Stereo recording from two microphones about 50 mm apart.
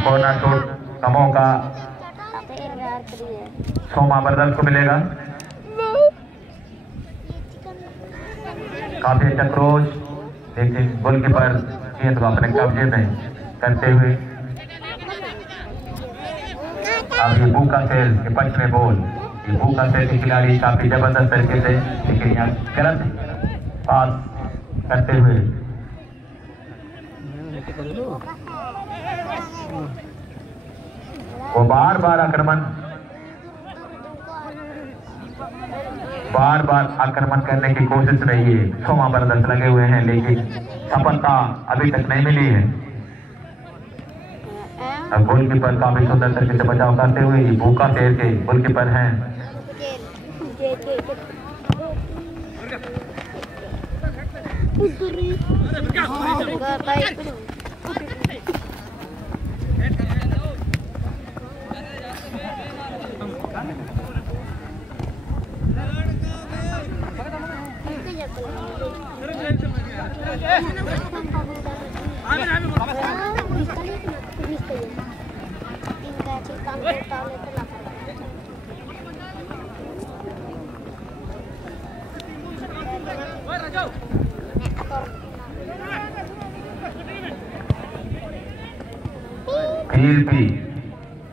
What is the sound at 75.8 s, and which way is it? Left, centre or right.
Run, centre.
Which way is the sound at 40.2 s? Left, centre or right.
Left.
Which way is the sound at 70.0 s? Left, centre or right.
Left.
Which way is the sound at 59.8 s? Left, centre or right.
Centre.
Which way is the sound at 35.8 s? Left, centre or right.
Centre.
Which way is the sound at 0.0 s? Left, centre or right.
Right.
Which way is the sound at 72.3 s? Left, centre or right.
Left.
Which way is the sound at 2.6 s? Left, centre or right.
Right.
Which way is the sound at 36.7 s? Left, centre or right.
Centre.